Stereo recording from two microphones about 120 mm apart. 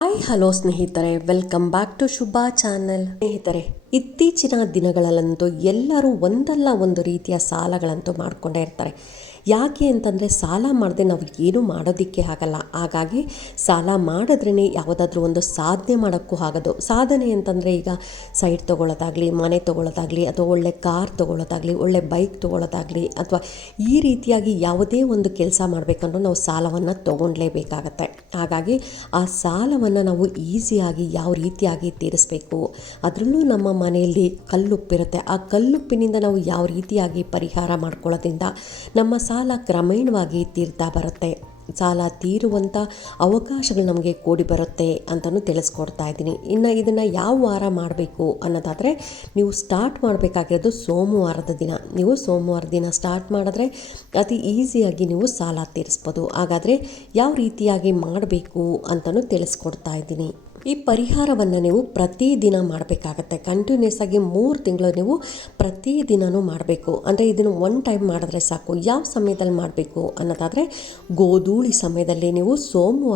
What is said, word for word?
Hi hello ಸ್ನೇಹಿತರೆ, welcome back to Shubha channel. ಸ್ನೇಹಿತರೆ, ಇತ್ತೀಚಿನ ದಿನಗಳಲ್ಲಂತೂ ಎಲ್ಲರೂ ಒಂದಲ್ಲ ಒಂದು ರೀತಿಯ ಸಾಲಗಳಂತೂ ಮಾಡ್ಕೊಂಡೇ ಇರ್ತಾರೆ. ಯಾಕೆ ಅಂತಂದರೆ ಸಾಲ ಮಾಡದೆ ನಾವು ಏನೂ ಮಾಡೋದಕ್ಕೆ ಆಗಲ್ಲ. ಹಾಗಾಗಿ ಸಾಲ ಮಾಡಿದ್ರೇ ಯಾವುದಾದ್ರೂ ಒಂದು ಸಾಧನೆ ಮಾಡೋಕ್ಕೂ ಆಗೋದು. ಸಾಧನೆ ಅಂತಂದರೆ ಈಗ ಸೈಟ್ ತೊಗೊಳ್ಳೋದಾಗಲಿ, ಮನೆ ತೊಗೊಳ್ಳೋದಾಗಲಿ, ಅಥವಾ ಒಳ್ಳೆ ಕಾರ್ ತೊಗೊಳ್ಳೋದಾಗಲಿ, ಒಳ್ಳೆ ಬೈಕ್ ತೊಗೊಳ್ಳೋದಾಗಲಿ, ಅಥವಾ ಈ ರೀತಿಯಾಗಿ ಯಾವುದೇ ಒಂದು ಕೆಲಸ ಮಾಡಬೇಕಂದ್ರೂ ನಾವು ಸಾಲವನ್ನು ತೊಗೊಳ್ಳೇಬೇಕಾಗತ್ತೆ. ಹಾಗಾಗಿ ಆ ಸಾಲವನ್ನು ನಾವು ಈಸಿಯಾಗಿ ಯಾವ ರೀತಿಯಾಗಿ ತೀರಿಸಬೇಕು, ಅದರಲ್ಲೂ ನಮ್ಮ ಮನೆಯಲ್ಲಿ ಕಲ್ಲುಪ್ಪಿರುತ್ತೆ, ಆ ಕಲ್ಲುಪ್ಪಿನಿಂದ ನಾವು ಯಾವ ರೀತಿಯಾಗಿ ಪರಿಹಾರ ಮಾಡ್ಕೊಳ್ಳೋದ್ರಿಂದ ನಮ್ಮ ಸಾಲ ಕ್ರಮೇಣವಾಗಿ ತೀರ್ತಾ ಬರುತ್ತೆ, ಸಾಲ ತೀರುವಂಥ ಅವಕಾಶಗಳು ನಮಗೆ ಕೂಡಿ ಬರುತ್ತೆ ಅಂತಲೂ ತಿಳಿಸ್ಕೊಡ್ತಾ ಇದ್ದೀನಿ. ಇನ್ನು ಇದನ್ನು ಯಾವ ವಾರ ಮಾಡಬೇಕು ಅನ್ನೋದಾದರೆ ನೀವು ಸ್ಟಾರ್ಟ್ ಮಾಡಬೇಕಾಗಿರೋದು ಸೋಮವಾರದ ದಿನ. ನೀವು ಸೋಮವಾರ ದಿನ ಸ್ಟಾರ್ಟ್ ಮಾಡಿದ್ರೆ ಅತಿ ಈಸಿಯಾಗಿ ನೀವು ಸಾಲ ತೀರಿಸ್ಬೋದು. ಹಾಗಾದರೆ ಯಾವ ರೀತಿಯಾಗಿ ಮಾಡಬೇಕು ಅಂತಲೂ ತಿಳಿಸ್ಕೊಡ್ತಾ ಇದ್ದೀನಿ. ಈ ಪರಿಹಾರವನ್ನು ನೀವು ಪ್ರತಿದಿನ ಮಾಡಬೇಕಾಗತ್ತೆ. ಕಂಟಿನ್ಯೂಸ್ ಆಗಿ ಮೂರು ತಿಂಗಳು ನೀವು ಪ್ರತಿದಿನವೂ ಮಾಡಬೇಕು. ಅಂದರೆ ಇದನ್ನು ಒನ್ ಟೈಮ್ ಮಾಡಿದ್ರೆ ಸಾಕು. ಯಾವ ಸಮಯದಲ್ಲಿ ಮಾಡಬೇಕು ಅನ್ನೋದಾದರೆ ಗೋಧೂಳಿ ಸಮಯದಲ್ಲಿ ನೀವು ಸೋಮವಾರ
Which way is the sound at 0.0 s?
45° left (ahead or behind).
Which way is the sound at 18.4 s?
55° left (ahead or behind).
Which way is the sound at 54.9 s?
50° left (ahead or behind).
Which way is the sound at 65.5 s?
50° left (ahead or behind).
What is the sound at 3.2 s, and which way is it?
A woman's voice, 50° left (ahead or behind).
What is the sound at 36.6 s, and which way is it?
A woman's voice, 50° left (ahead or behind).